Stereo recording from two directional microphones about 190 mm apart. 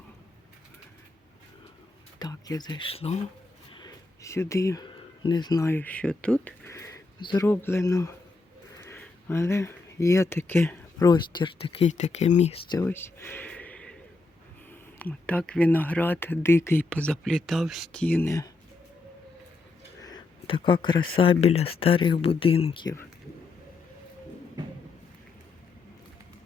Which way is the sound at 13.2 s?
10° left (ahead or behind).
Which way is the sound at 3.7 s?
20° left (ahead or behind).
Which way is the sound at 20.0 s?
20° left (ahead or behind).